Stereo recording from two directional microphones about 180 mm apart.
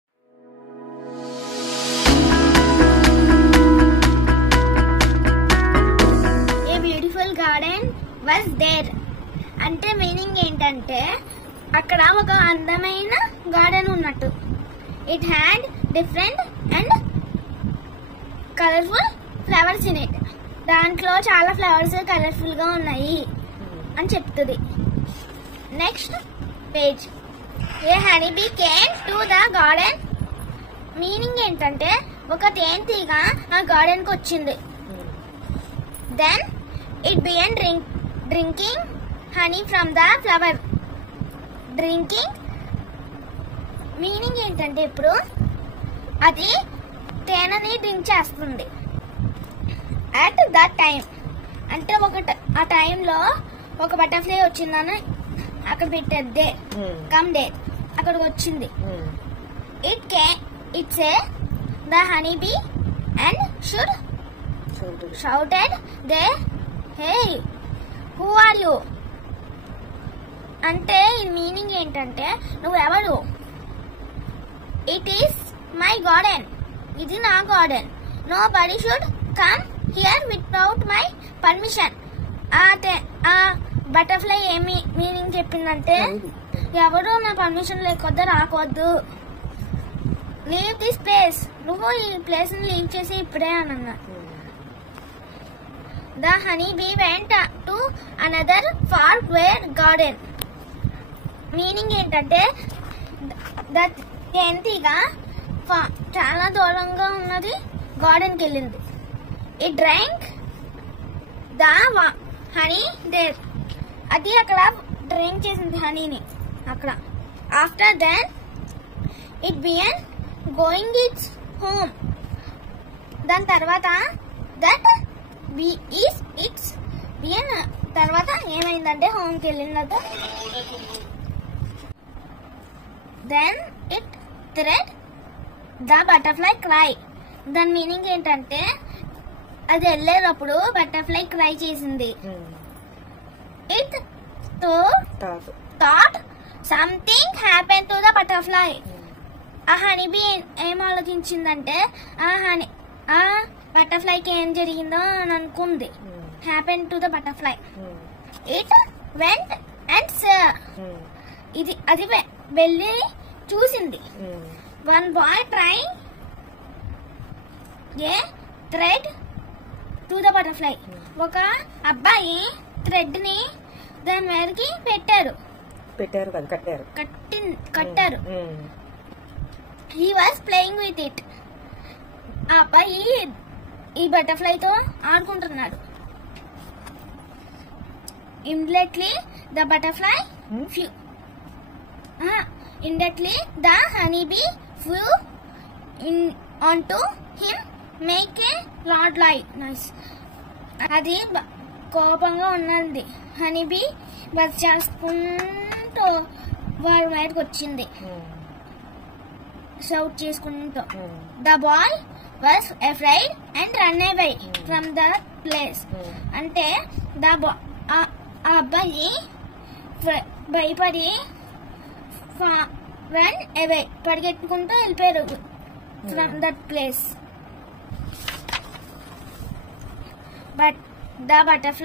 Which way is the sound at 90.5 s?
70° right (ahead or behind).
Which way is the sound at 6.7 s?
70° right (ahead or behind).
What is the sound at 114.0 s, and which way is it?
A woman's voice, 70° right (ahead or behind).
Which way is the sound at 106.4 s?
75° right (ahead or behind).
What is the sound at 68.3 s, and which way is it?
A woman's voice, 65° right (ahead or behind).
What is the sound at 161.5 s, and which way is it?
A woman's voice, 65° right (ahead or behind).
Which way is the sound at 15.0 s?
70° right (ahead or behind).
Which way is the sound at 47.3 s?
65° right (ahead or behind).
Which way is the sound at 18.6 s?
75° right (ahead or behind).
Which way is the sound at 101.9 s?
70° right (ahead or behind).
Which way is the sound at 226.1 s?
55° right (ahead or behind).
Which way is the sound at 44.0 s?
70° right (ahead or behind).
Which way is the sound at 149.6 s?
70° right (ahead or behind).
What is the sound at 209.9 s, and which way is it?
A woman's voice, 55° right (ahead or behind).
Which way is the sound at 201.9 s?
55° right (ahead or behind).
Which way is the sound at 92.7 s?
70° right (ahead or behind).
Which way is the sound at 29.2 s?
70° right (ahead or behind).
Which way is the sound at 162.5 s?
65° right (ahead or behind).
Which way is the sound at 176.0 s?
15° left (ahead or behind).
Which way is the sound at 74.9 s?
70° right (ahead or behind).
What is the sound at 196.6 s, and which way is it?
Child singing, 55° right (ahead or behind).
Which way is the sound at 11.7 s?
70° right (ahead or behind).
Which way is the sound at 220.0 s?
60° right (ahead or behind).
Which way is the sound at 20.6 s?
70° right (ahead or behind).